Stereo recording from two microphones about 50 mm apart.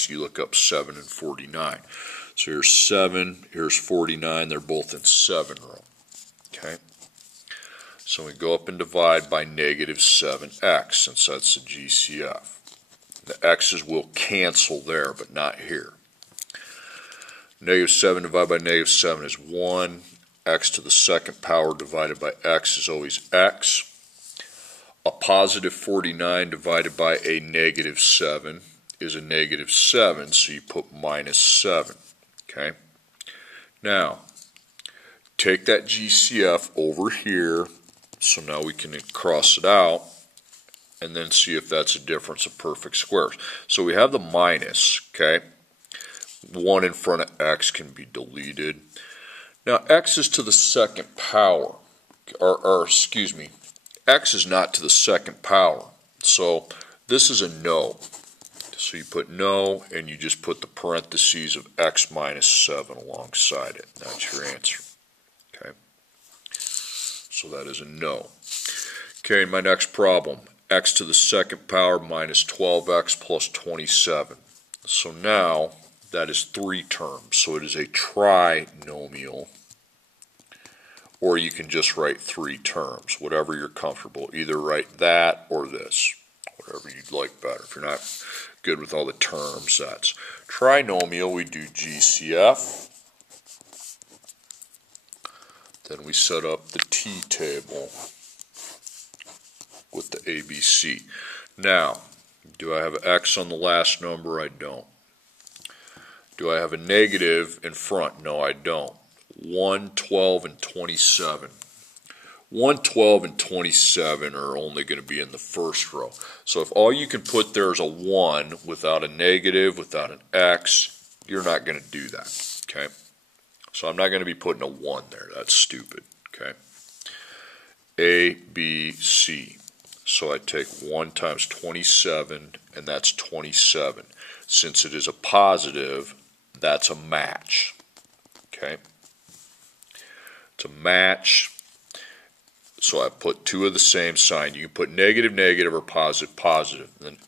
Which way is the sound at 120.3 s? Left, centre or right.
Centre.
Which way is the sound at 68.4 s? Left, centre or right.
Centre.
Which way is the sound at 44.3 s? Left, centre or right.
Centre.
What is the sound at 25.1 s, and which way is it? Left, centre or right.
Speech, right.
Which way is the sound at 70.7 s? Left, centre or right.
Right.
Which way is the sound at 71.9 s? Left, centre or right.
Centre.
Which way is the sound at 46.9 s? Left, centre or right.
Right.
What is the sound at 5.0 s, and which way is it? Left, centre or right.
Speech, right.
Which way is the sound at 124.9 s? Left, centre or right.
Left.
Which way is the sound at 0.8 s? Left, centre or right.
Centre.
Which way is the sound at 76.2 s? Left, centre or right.
Centre.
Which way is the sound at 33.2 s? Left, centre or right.
Centre.